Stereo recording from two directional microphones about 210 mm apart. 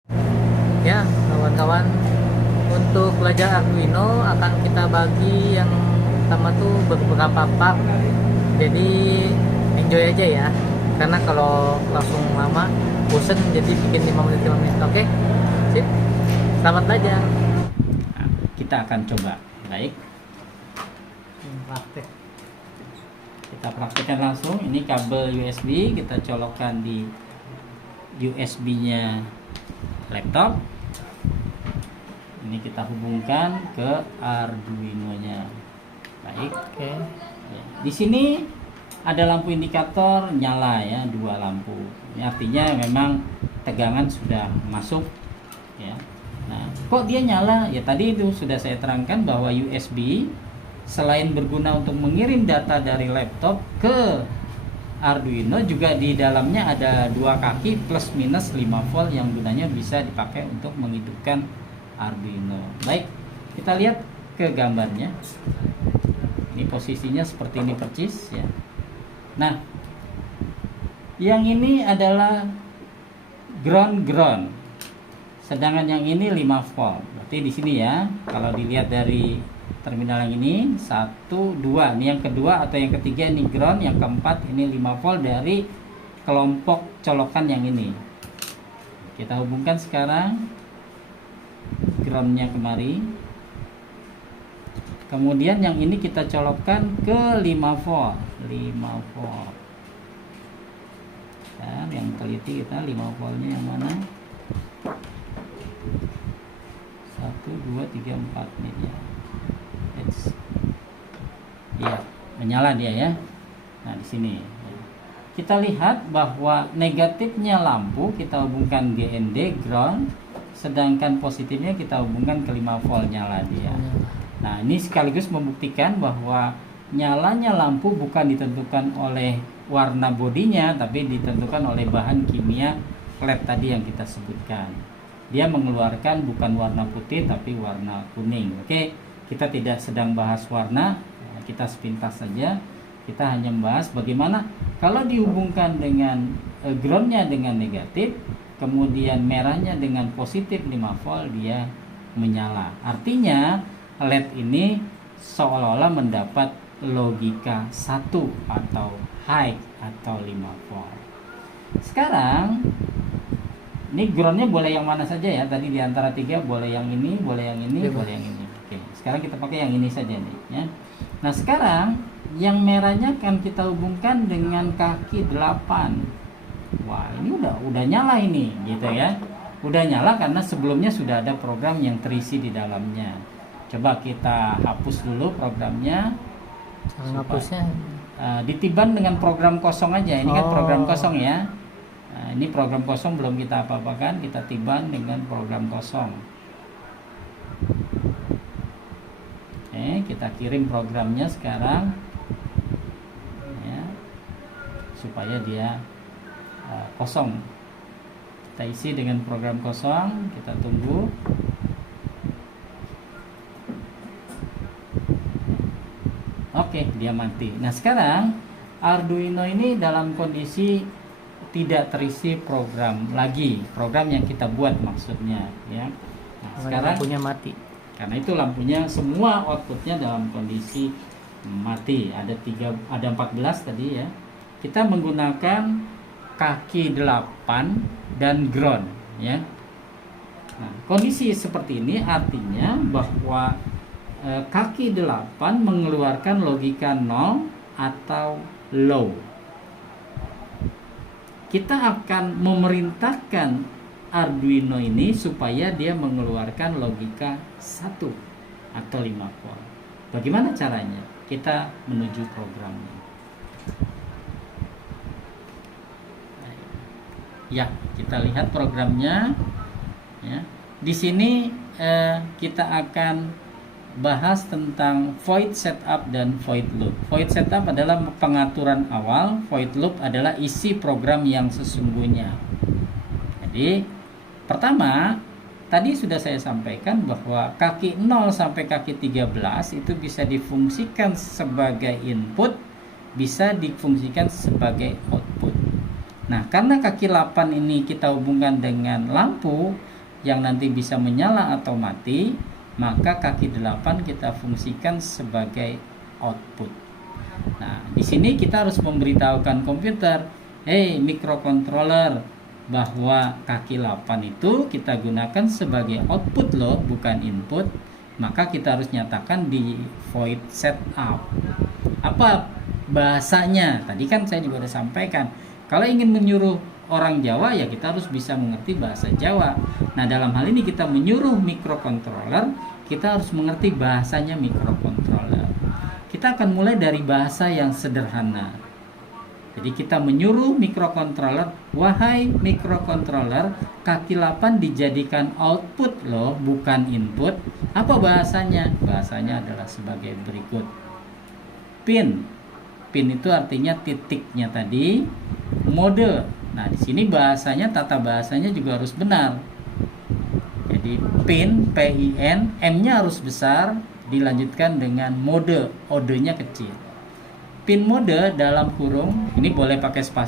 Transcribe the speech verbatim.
Ya kawan-kawan, untuk belajar Arduino akan kita bagi yang pertama tuh beberapa part, jadi enjoy aja ya, karena kalau langsung lama bosen, jadi bikin lima menit lima menit. Oke, sip, selamat belajar. Nah, kita akan coba. Baik, praktek. Kita praktekkan langsung. Ini kabel U S B kita colokkan di U S B nya laptop. Ini kita hubungkan ke Arduino nya. Baik. Oke. Ya. Di sini ada lampu indikator nyala ya, dua lampu. Ini artinya memang tegangan sudah masuk ya. Nah, kok dia nyala? Ya tadi itu sudah saya terangkan bahwa U S B selain berguna untuk mengirim data dari laptop ke Arduino, juga di dalamnya ada dua kaki plus minus lima volt yang gunanya bisa dipakai untuk menghidupkan Arduino. Baik, kita lihat ke gambarnya. Ini posisinya seperti ini percis ya. Nah, yang ini adalah ground ground, sedangkan yang ini lima volt. Berarti di sini ya, kalau dilihat dari terminal yang ini satu, dua, ini yang kedua atau yang ketiga ini ground, yang keempat ini lima volt dari kelompok colokan yang ini. Kita hubungkan sekarang groundnya kemari. Kemudian yang ini kita colokkan ke lima volt, lima volt. Dan yang teliti kita lima voltnya yang mana? satu, dua, tiga, empat nih ya. Ya, menyala dia ya. Nah, di sini kita lihat bahwa negatifnya lampu kita hubungkan G N D ground, sedangkan positifnya kita hubungkan ke lima volt, nyala dia. Nah, ini sekaligus membuktikan bahwa nyalanya lampu bukan ditentukan oleh warna bodinya, tapi ditentukan oleh bahan kimia L E D tadi yang kita sebutkan. Dia mengeluarkan bukan warna putih tapi warna kuning. Oke, kita tidak sedang bahas warna, kita sepintas saja. Kita hanya membahas bagaimana kalau dihubungkan dengan eh, groundnya dengan negatif, kemudian merahnya dengan positif lima volt, dia menyala. Artinya L E D ini seolah-olah mendapat logika satu atau high atau lima volt. Sekarang ini groundnya boleh yang mana saja ya. Tadi di antara tiga boleh yang ini, boleh yang ini, ya, boleh yang ini. Oke, sekarang kita pakai yang ini saja nih ya. Nah, sekarang yang merahnya akan kita hubungkan dengan kaki delapan. Wah, ini udah udah nyala ini gitu ya. Udah nyala karena sebelumnya sudah ada program yang terisi di dalamnya. Coba kita hapus dulu programnya. Hapusnya uh, ditiban dengan program kosong aja. Ini oh. kan program kosong ya. Nah, ini program kosong belum kita apa-apakan, kita tiban dengan program kosong. Oke, kita kirim programnya sekarang ya, supaya dia uh, kosong. Kita isi dengan program kosong, kita tunggu. Oke, dia mati. Nah, sekarang Arduino ini dalam kondisi tidak terisi program lagi, program yang kita buat maksudnya ya. Nah, sekarang lampunya mati. Karena itu lampunya semua outputnya dalam kondisi mati. Ada tiga, ada empat belas tadi ya. Kita menggunakan kaki delapan dan ground ya. Nah, kondisi seperti ini artinya bahwa eh, kaki delapan mengeluarkan logika nol atau low. Kita akan memerintahkan Arduino ini supaya dia mengeluarkan logika satu atau lima volt. Bagaimana caranya? Kita menuju programnya. Ya, kita lihat programnya. Ya, di sini eh, kita akan bahas tentang void setup dan void loop. Void setup adalah pengaturan awal, void loop adalah isi program yang sesungguhnya. Jadi, pertama, tadi sudah saya sampaikan bahwa kaki nol sampai kaki tiga belas itu bisa difungsikan sebagai input, bisa difungsikan sebagai output. Nah, karena kaki delapan ini kita hubungkan dengan lampu yang nanti bisa menyala atau mati, maka kaki delapan kita fungsikan sebagai output. Nah, di sini kita harus memberitahukan komputer, hey microcontroller, bahwa kaki delapan itu kita gunakan sebagai output loh, bukan input. Maka kita harus nyatakan di void setup. Apa bahasanya? Tadi kan saya juga sudah sampaikan. Kalau ingin menyuruh orang Jawa ya kita harus bisa mengerti bahasa Jawa. Nah, dalam hal ini kita menyuruh microcontroller, kita harus mengerti bahasanya microcontroller. Kita akan mulai dari bahasa yang sederhana. Jadi kita menyuruh microcontroller, wahai microcontroller, kaki delapan dijadikan output loh, bukan input. Apa bahasanya? Bahasanya adalah sebagai berikut. Pin. Pin itu artinya titiknya tadi. Mode. Nah, di sini bahasanya, tata bahasanya juga harus benar. Jadi pin, P I N, M-nya harus besar, dilanjutkan dengan mode, O D-nya kecil. Pin mode dalam kurung, ini boleh pakai spasi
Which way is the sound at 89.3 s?
50° right (ahead or behind).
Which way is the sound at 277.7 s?
55° right (ahead or behind).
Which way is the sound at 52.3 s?
50° right (ahead or behind).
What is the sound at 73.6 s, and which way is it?
Speech, 50° right (ahead or behind).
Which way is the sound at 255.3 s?
40° right (ahead or behind).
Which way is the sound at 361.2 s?
55° right (ahead or behind).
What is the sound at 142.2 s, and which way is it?
A man's voice, 45° right (ahead or behind).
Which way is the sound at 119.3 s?
45° right (ahead or behind).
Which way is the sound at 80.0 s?
50° right (ahead or behind).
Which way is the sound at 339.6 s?
55° right (ahead or behind).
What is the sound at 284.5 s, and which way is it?
Speech, 55° right (ahead or behind).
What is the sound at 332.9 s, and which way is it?
Speech, 55° right (ahead or behind).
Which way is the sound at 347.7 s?
55° right (ahead or behind).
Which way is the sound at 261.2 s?
40° right (ahead or behind).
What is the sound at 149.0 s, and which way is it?
Speech, 40° right (ahead or behind).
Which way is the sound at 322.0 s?
55° right (ahead or behind).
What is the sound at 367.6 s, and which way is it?
Speech, 50° right (ahead or behind).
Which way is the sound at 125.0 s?
40° right (ahead or behind).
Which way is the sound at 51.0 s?
50° right (ahead or behind).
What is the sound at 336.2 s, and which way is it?
Speech, 55° right (ahead or behind).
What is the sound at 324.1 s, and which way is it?
Speech, 55° right (ahead or behind).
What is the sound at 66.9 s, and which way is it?
A man's voice, 50° right (ahead or behind).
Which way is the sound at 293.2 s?
55° right (ahead or behind).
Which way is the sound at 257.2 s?
40° right (ahead or behind).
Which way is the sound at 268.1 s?
55° right (ahead or behind).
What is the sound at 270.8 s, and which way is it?
Speech, 55° right (ahead or behind).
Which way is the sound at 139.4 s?
40° right (ahead or behind).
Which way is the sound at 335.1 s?
60° right (ahead or behind).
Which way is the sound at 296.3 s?
55° right (ahead or behind).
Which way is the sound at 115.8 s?
45° right (ahead or behind).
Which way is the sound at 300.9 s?
55° right (ahead or behind).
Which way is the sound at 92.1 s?
50° right (ahead or behind).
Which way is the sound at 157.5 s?
40° right (ahead or behind).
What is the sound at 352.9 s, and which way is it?
Speech, 55° right (ahead or behind).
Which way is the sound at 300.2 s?
55° right (ahead or behind).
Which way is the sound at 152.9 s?
40° right (ahead or behind).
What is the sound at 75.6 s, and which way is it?
Speech, 50° right (ahead or behind).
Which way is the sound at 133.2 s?
45° right (ahead or behind).